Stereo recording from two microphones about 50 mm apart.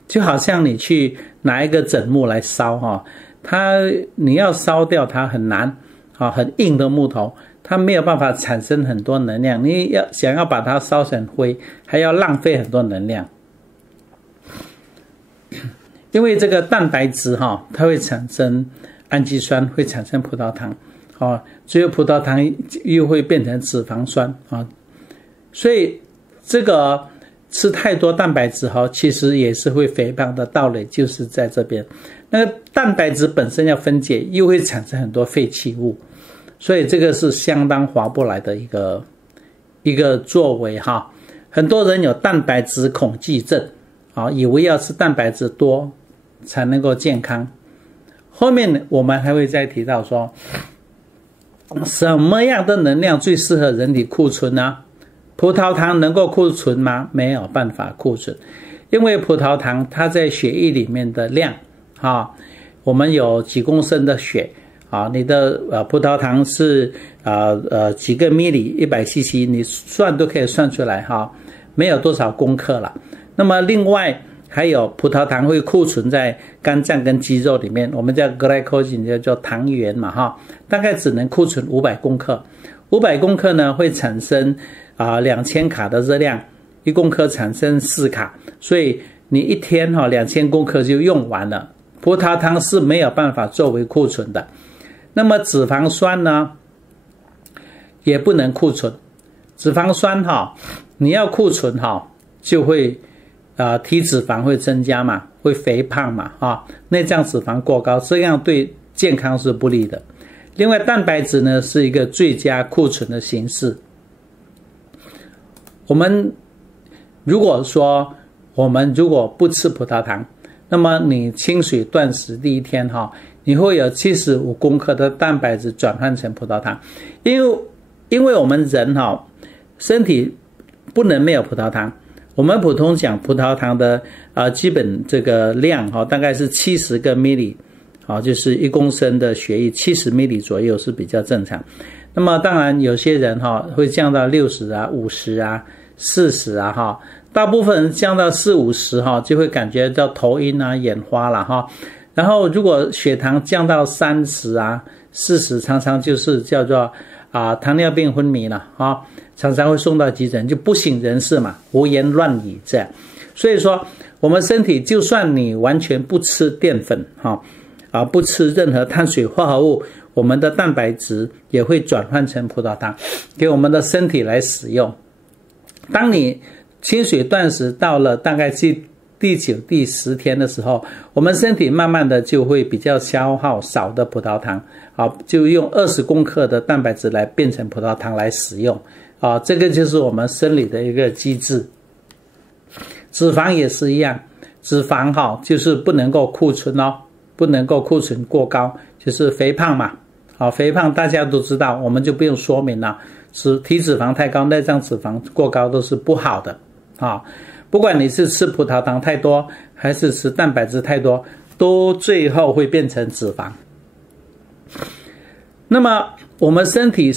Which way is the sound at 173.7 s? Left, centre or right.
Right.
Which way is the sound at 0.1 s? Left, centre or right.
Right.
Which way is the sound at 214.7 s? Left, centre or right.
Right.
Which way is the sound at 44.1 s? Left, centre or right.
Right.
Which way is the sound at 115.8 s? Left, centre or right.
Right.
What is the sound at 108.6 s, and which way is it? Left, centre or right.
Speech, right.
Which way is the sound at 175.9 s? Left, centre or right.
Right.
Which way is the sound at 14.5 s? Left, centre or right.
Right.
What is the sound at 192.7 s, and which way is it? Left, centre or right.
Speech, right.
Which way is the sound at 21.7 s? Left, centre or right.
Right.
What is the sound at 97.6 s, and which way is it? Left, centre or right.
Speech, right.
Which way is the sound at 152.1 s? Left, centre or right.
Right.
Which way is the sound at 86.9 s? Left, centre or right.
Right.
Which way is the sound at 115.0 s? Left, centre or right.
Right.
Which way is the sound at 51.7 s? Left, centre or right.
Right.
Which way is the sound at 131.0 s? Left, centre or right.
Right.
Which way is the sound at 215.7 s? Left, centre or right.
Right.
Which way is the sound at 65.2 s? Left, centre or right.
Right.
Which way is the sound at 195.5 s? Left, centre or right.
Right.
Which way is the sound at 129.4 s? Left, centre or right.
Right.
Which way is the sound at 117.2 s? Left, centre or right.
Right.